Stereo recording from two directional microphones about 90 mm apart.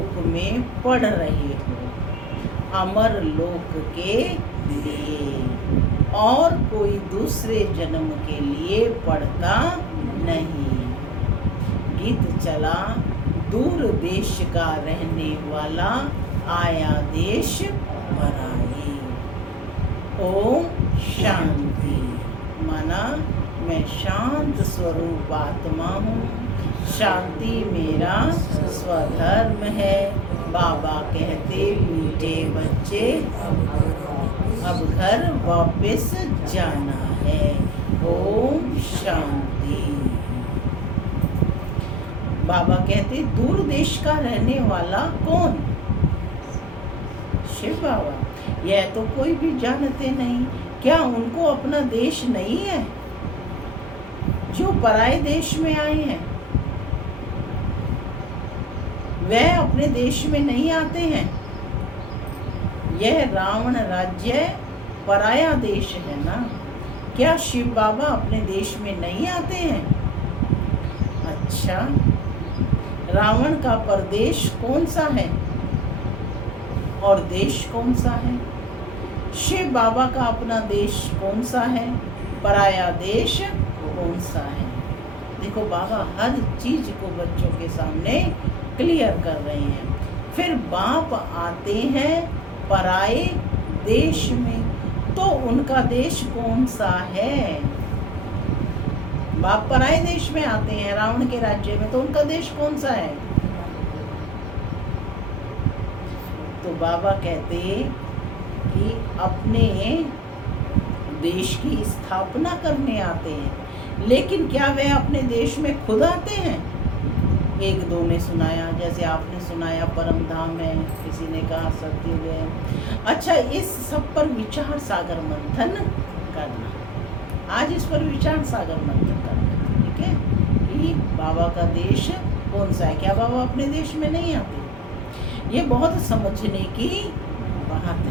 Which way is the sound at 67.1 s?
15° left (ahead or behind).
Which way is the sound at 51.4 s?
15° left (ahead or behind).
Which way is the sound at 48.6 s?
15° left (ahead or behind).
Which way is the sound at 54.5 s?
15° left (ahead or behind).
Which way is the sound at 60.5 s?
15° left (ahead or behind).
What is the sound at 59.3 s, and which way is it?
A woman's voice, 15° left (ahead or behind).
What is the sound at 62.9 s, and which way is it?
A woman's voice, 15° left (ahead or behind).